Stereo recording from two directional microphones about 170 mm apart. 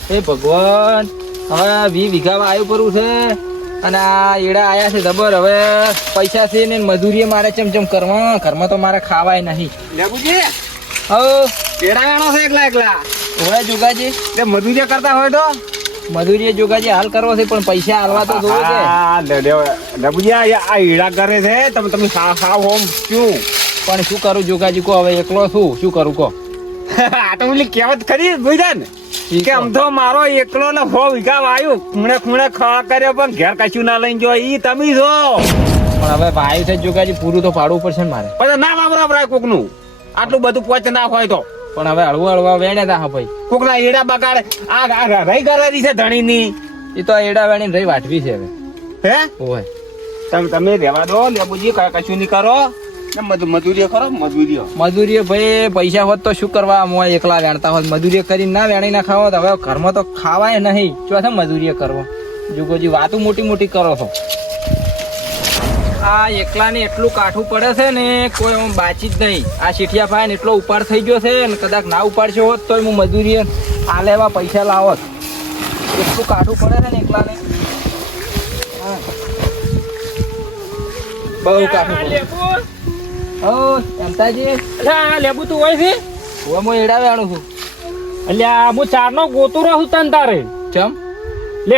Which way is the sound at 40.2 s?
15° right (ahead or behind).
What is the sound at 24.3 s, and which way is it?
Speech, 5° right (ahead or behind).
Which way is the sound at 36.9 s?
Centre (ahead or behind).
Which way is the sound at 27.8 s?
15° right (ahead or behind).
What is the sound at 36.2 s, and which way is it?
Speech, 10° right (ahead or behind).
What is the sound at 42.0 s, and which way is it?
Speech, 5° right (ahead or behind).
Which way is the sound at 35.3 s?
Centre (ahead or behind).